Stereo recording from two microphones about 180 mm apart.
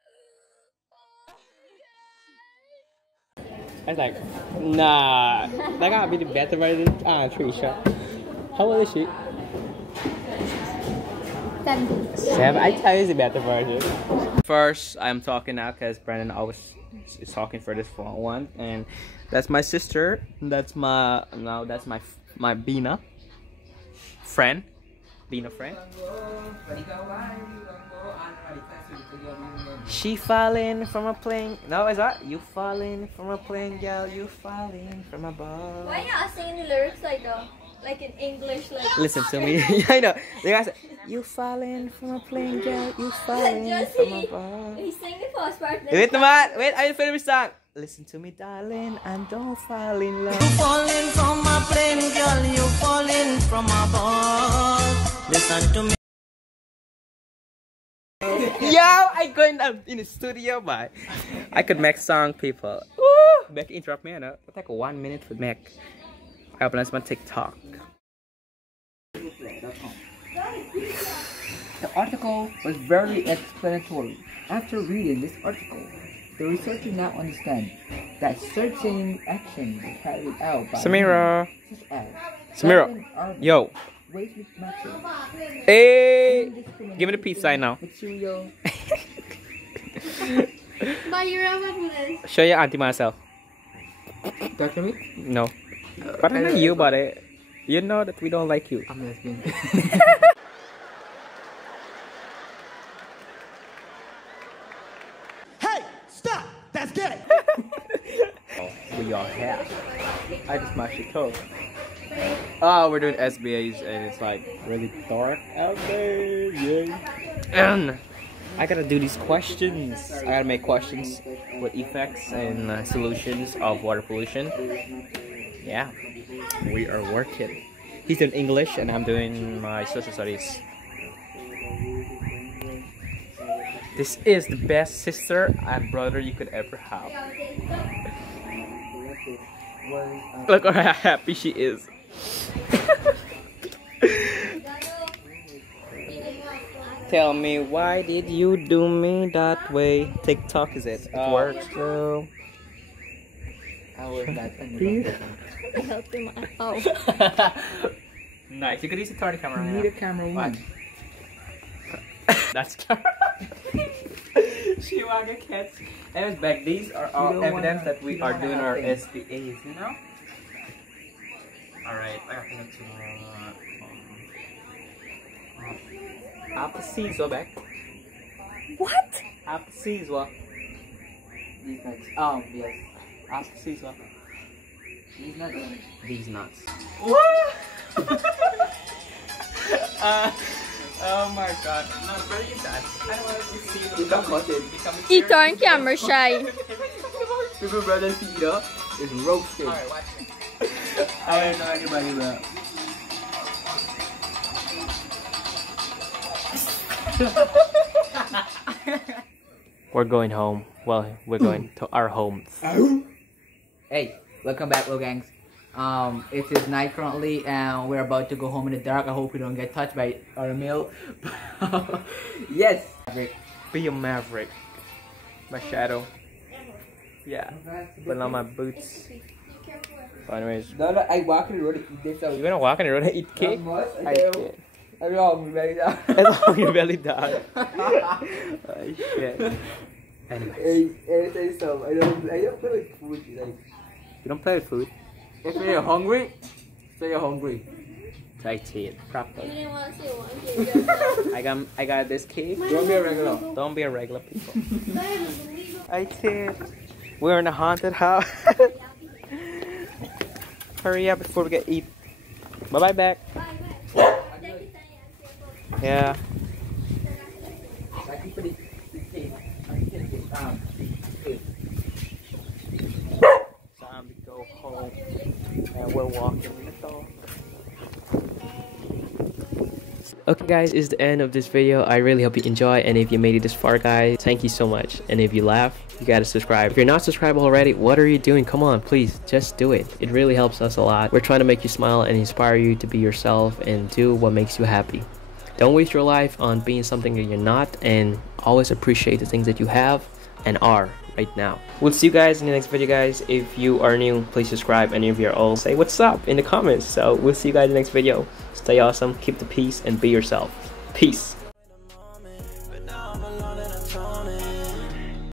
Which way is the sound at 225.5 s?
5° left (ahead or behind).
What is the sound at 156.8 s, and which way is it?
Speech, 30° right (ahead or behind).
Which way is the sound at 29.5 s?
5° right (ahead or behind).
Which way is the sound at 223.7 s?
Centre (ahead or behind).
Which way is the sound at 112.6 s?
5° right (ahead or behind).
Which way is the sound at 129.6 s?
10° right (ahead or behind).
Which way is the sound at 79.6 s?
30° left (ahead or behind).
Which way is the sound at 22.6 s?
35° left (ahead or behind).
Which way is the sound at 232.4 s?
Centre (ahead or behind).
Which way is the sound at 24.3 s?
10° left (ahead or behind).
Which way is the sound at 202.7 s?
40° right (ahead or behind).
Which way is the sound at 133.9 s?
Centre (ahead or behind).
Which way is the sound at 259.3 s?
10° left (ahead or behind).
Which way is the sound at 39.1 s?
25° right (ahead or behind).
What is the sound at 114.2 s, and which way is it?
Speech, 40° right (ahead or behind).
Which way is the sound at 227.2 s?
5° left (ahead or behind).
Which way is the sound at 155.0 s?
45° right (ahead or behind).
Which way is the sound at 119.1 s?
35° right (ahead or behind).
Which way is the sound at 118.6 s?
55° right (ahead or behind).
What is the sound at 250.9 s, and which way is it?
Speech, 15° right (ahead or behind).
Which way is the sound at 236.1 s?
20° left (ahead or behind).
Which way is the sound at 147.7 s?
15° left (ahead or behind).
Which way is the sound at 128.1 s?
50° right (ahead or behind).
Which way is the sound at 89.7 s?
Centre (ahead or behind).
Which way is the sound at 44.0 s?
5° right (ahead or behind).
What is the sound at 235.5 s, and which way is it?
Speech, 5° right (ahead or behind).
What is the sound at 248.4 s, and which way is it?
Speech, 5° right (ahead or behind).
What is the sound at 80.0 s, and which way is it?
Speech, 45° left (ahead or behind).